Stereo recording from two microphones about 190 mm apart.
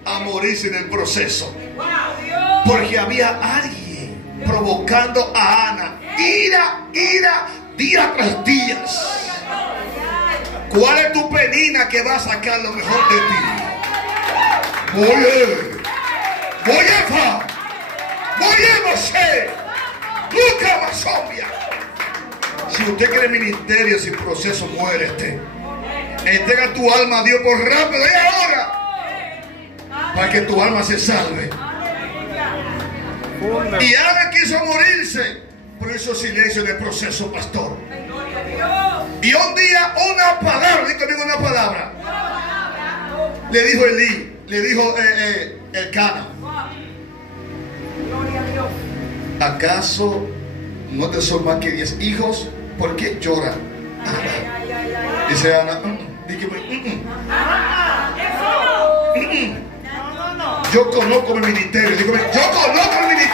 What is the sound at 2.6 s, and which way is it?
Speech, 50° right (ahead or behind).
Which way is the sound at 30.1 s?
50° right (ahead or behind).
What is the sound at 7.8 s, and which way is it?
Speech, 50° right (ahead or behind).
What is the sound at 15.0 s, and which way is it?
Speech, 45° right (ahead or behind).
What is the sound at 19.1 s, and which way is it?
Speech, 45° right (ahead or behind).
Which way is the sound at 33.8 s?
45° right (ahead or behind).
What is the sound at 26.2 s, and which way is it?
A man's voice, 45° right (ahead or behind).